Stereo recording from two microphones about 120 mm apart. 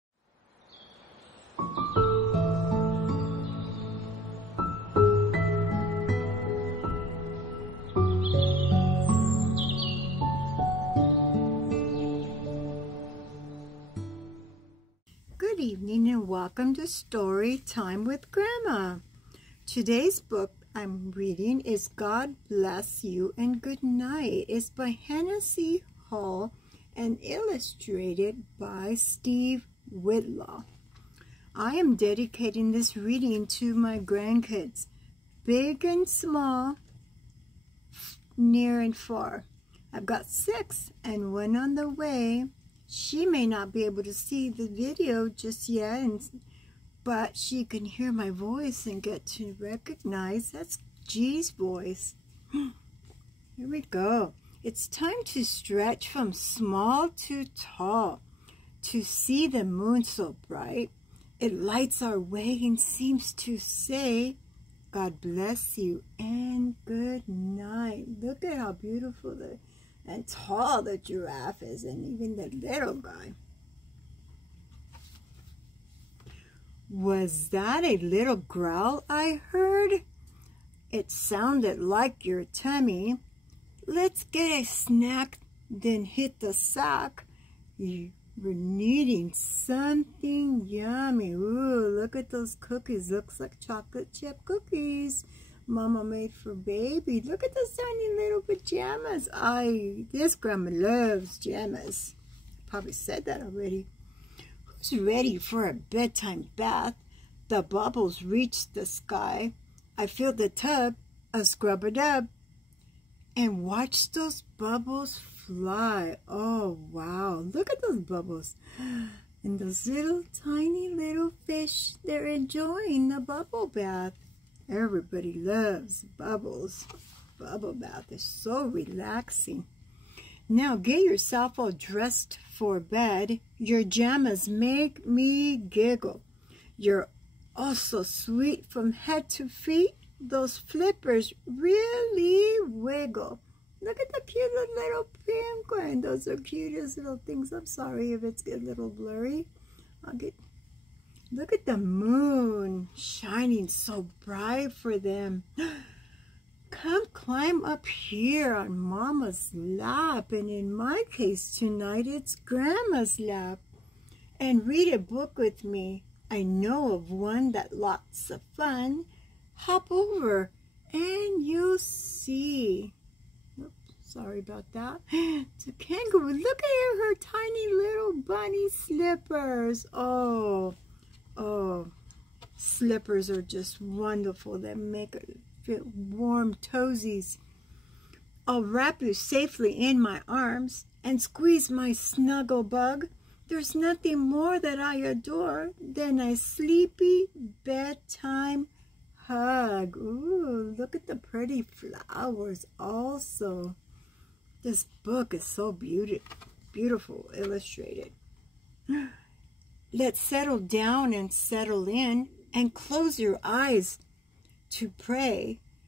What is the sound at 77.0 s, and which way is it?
A woman's voice, 10° right (ahead or behind).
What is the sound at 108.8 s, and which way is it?
Speech, 30° left (ahead or behind).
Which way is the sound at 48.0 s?
5° right (ahead or behind).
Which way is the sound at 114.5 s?
15° right (ahead or behind).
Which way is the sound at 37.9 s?
5° right (ahead or behind).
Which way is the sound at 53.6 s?
5° right (ahead or behind).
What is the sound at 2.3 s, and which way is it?
Music, centre (ahead or behind).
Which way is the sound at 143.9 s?
20° right (ahead or behind).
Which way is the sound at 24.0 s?
5° right (ahead or behind).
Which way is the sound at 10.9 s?
Centre (ahead or behind).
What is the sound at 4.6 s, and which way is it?
Music, centre (ahead or behind).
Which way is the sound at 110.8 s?
20° right (ahead or behind).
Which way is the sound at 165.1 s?
40° left (ahead or behind).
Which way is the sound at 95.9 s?
20° right (ahead or behind).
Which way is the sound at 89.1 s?
15° right (ahead or behind).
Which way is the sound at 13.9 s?
Centre (ahead or behind).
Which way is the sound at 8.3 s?
Centre (ahead or behind).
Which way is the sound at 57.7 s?
10° right (ahead or behind).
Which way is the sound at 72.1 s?
15° right (ahead or behind).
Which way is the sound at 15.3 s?
Centre (ahead or behind).